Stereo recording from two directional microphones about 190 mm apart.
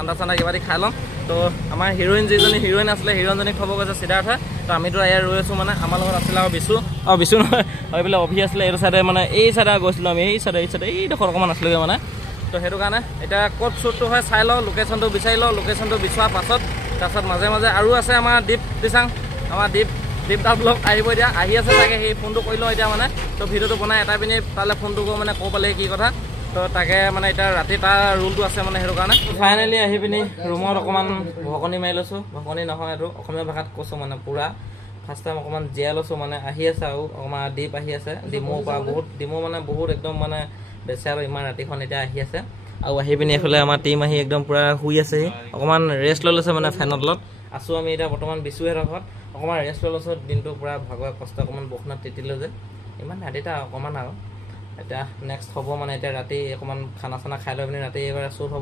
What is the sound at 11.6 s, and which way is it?
Speech, 20° left (ahead or behind).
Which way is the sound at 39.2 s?
15° left (ahead or behind).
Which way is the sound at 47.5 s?
Centre (ahead or behind).